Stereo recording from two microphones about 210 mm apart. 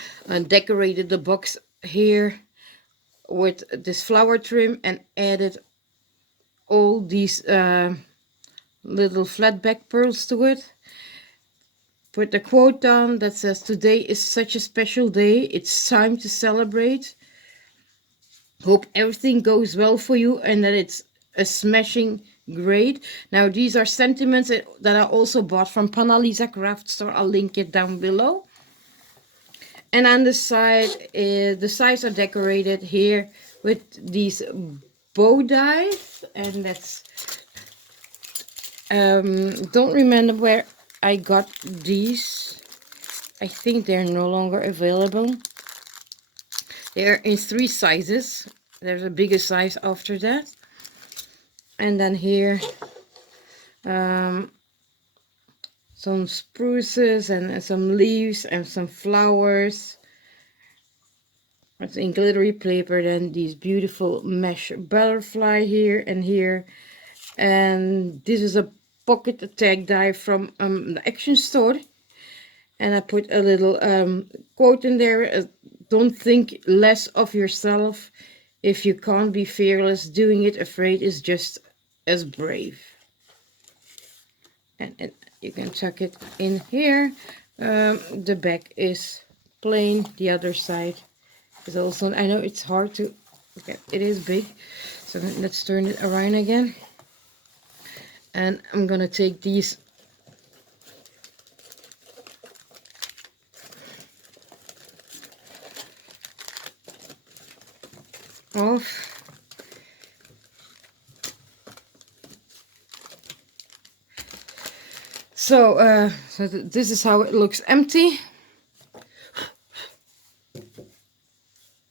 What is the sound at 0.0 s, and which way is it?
Speech, 55° right (ahead or behind).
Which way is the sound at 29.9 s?
50° right (ahead or behind).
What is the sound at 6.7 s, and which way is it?
Speech, 55° right (ahead or behind).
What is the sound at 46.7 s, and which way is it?
Speech, 55° right (ahead or behind).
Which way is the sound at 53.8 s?
45° right (ahead or behind).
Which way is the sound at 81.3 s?
45° right (ahead or behind).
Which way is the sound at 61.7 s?
45° right (ahead or behind).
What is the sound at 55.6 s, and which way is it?
Speech, 45° right (ahead or behind).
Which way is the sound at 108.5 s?
55° right (ahead or behind).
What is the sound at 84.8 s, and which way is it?
Speech, 45° right (ahead or behind).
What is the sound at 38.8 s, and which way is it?
Speech, 50° right (ahead or behind).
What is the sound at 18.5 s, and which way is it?
Speech, 55° right (ahead or behind).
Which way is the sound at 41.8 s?
50° right (ahead or behind).